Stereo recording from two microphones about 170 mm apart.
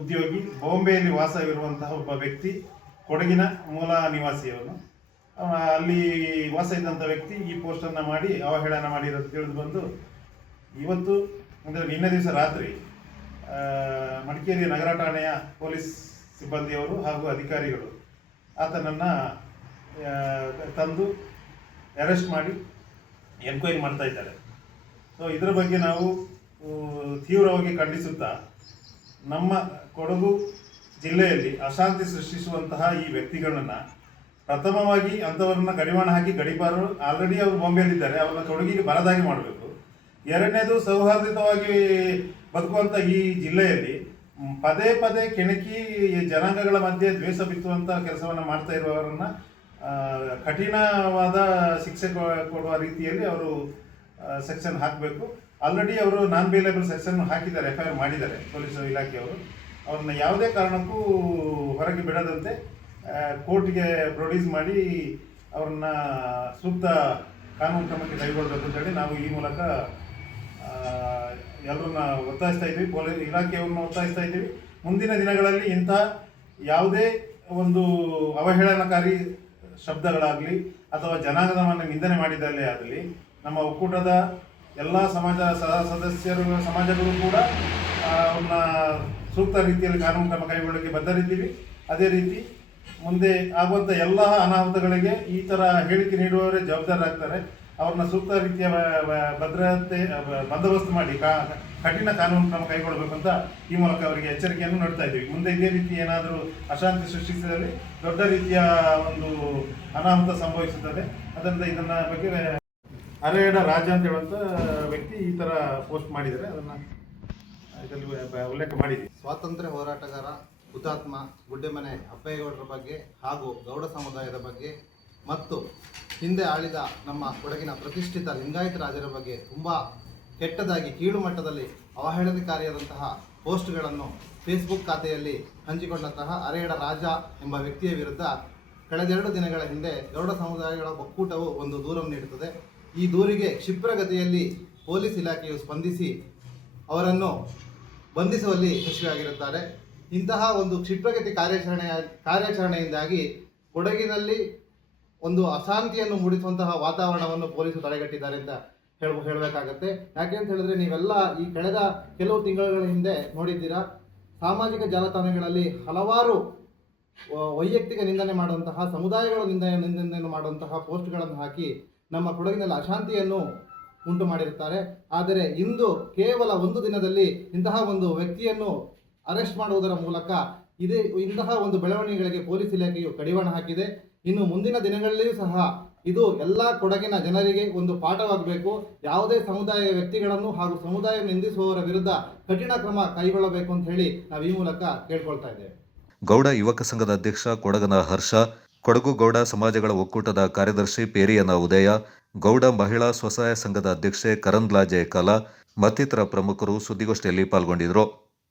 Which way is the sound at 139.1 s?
Centre (ahead or behind).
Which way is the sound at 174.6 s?
30° right (ahead or behind).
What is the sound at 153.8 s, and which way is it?
A man's voice, 25° right (ahead or behind).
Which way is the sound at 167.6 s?
30° right (ahead or behind).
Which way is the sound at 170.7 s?
30° right (ahead or behind).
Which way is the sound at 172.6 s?
30° right (ahead or behind).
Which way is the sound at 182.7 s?
30° right (ahead or behind).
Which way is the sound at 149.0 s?
25° right (ahead or behind).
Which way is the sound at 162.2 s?
30° right (ahead or behind).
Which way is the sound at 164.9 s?
35° right (ahead or behind).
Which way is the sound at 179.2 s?
30° right (ahead or behind).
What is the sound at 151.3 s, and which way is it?
A man's voice, 25° right (ahead or behind).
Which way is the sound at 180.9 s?
30° right (ahead or behind).